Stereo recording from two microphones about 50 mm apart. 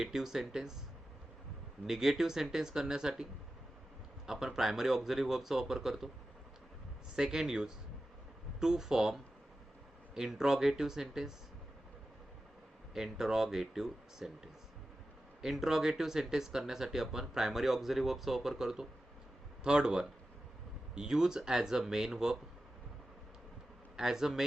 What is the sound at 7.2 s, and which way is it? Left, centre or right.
Speech, centre.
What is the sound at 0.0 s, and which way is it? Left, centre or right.
Speech, centre.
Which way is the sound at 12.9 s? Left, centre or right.
Centre.